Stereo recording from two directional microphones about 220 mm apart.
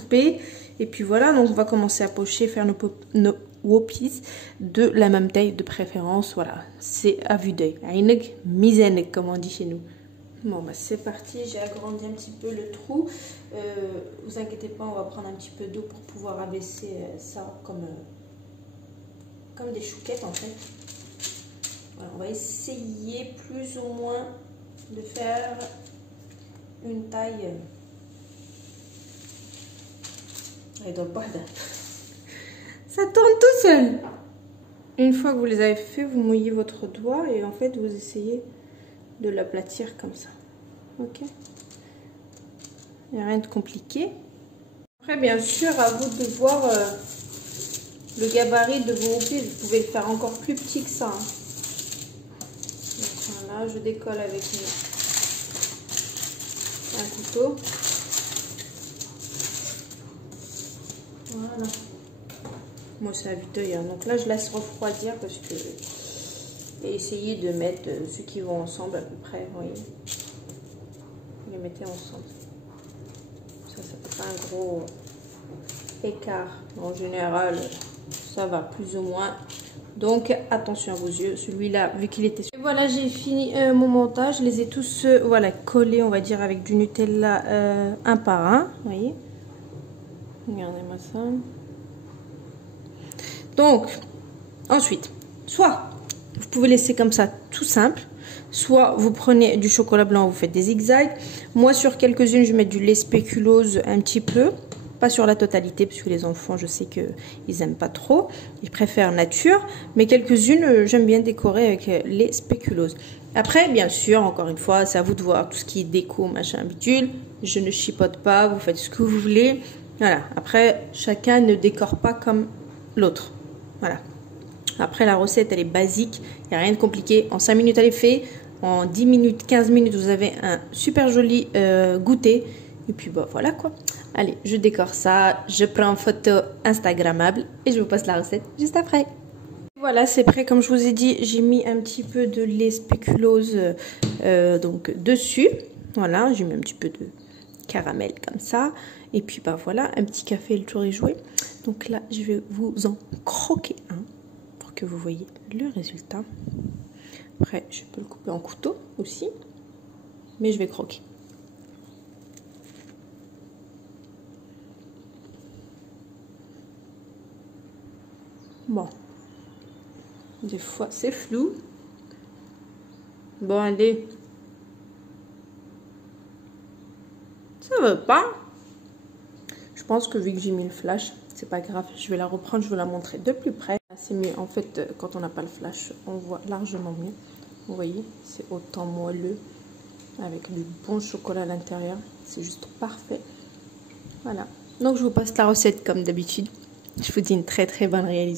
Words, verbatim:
Et puis voilà, donc on va commencer à pocher, faire nos, nos whoopies de la même taille de préférence. Voilà, c'est à vue d'œil. Ainek, misenek, comme on dit chez nous. Bon bah c'est parti, j'ai agrandi un petit peu le trou. Euh, vous inquiétez pas, on va prendre un petit peu d'eau pour pouvoir abaisser ça comme, euh, comme des chouquettes en fait. Voilà, on va essayer plus ou moins de faire une taille. Et donc, ça tourne tout seul. Une fois que vous les avez fait, vous mouillez votre doigt et en fait vous essayez de l'aplatir comme ça. Ok, il n'y a rien de compliqué. Après bien sûr à vous de voir euh, le gabarit de vos whoopies. Vous pouvez le faire encore plus petit que ça, hein. Donc, voilà, je décolle avec une... un couteau. Voilà. Moi c'est à vue d'œil, hein. Donc là je laisse refroidir parce que et essayer de mettre ceux qui vont ensemble à peu près, vous voyez. Vous les mettez ensemble. Ça, ça fait pas un gros écart. En général, ça va plus ou moins. Donc attention à vos yeux. Celui-là, vu qu'il était... Et voilà, j'ai fini euh, mon montage. Je les ai tous euh, voilà, collés, on va dire, avec du Nutella euh, un par un. Vous voyez. Regardez-moi ça. Donc, ensuite, soit vous pouvez laisser comme ça, tout simple. Soit vous prenez du chocolat blanc, vous faites des zigzags. Moi, sur quelques-unes, je mets du lait spéculose un petit peu. Pas sur la totalité, parce que les enfants, je sais qu'ils n'aiment pas trop. Ils préfèrent nature. Mais quelques-unes, j'aime bien décorer avec lait spéculose. Après, bien sûr, encore une fois, c'est à vous de voir tout ce qui est déco, machin, bidule. Je ne chipote pas, vous faites ce que vous voulez. Voilà. Après, chacun ne décore pas comme l'autre. Voilà. Après, la recette, elle est basique. Il n'y a rien de compliqué. En cinq minutes, elle est faite. En dix minutes, quinze minutes, vous avez un super joli euh, goûter. Et puis, bah voilà quoi. Allez, je décore ça. Je prends une photo Instagrammable. Et je vous passe la recette juste après. Voilà, c'est prêt. Comme je vous ai dit, j'ai mis un petit peu de lait spéculose euh, donc, dessus. Voilà, j'ai mis un petit peu de caramel comme ça. Et puis, bah voilà, un petit café, le tour est joué. Donc là, je vais vous en croquer un pour que vous voyez le résultat. Après, je peux le couper en couteau aussi, mais je vais croquer. Bon, des fois c'est flou. Bon, allez. Ça va pas. Je pense que vu que j'ai mis le flash, c'est pas grave, je vais la reprendre, je vais la montrer de plus près. C'est mieux, en fait, quand on n'a pas le flash, on voit largement mieux. Vous voyez, c'est autant moelleux, avec du bon chocolat à l'intérieur. C'est juste parfait. Voilà. Donc, je vous passe la recette comme d'habitude. Je vous dis une très très bonne réalisation.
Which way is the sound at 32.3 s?
50° right (ahead or behind).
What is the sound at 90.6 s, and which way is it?
A woman's voice, 30° right (ahead or behind).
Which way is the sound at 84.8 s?
50° right (ahead or behind).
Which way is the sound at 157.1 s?
40° right (ahead or behind).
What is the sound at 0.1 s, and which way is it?
Speech, 50° right (ahead or behind).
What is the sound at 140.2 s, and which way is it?
A woman's voice, 40° right (ahead or behind).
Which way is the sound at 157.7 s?
20° right (ahead or behind).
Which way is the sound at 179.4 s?
15° right (ahead or behind).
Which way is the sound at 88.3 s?
50° right (ahead or behind).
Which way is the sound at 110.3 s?
45° right (ahead or behind).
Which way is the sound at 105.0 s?
40° right (ahead or behind).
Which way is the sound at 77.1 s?
20° right (ahead or behind).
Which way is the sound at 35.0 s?
45° right (ahead or behind).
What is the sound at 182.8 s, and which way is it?
A woman's voice, 20° right (ahead or behind).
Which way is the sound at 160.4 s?
30° right (ahead or behind).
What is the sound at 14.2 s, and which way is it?
A woman's voice, 20° right (ahead or behind).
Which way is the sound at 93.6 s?
45° right (ahead or behind).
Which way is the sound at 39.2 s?
35° right (ahead or behind).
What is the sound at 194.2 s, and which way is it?
A woman's voice, 15° right (ahead or behind).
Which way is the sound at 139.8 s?
20° right (ahead or behind).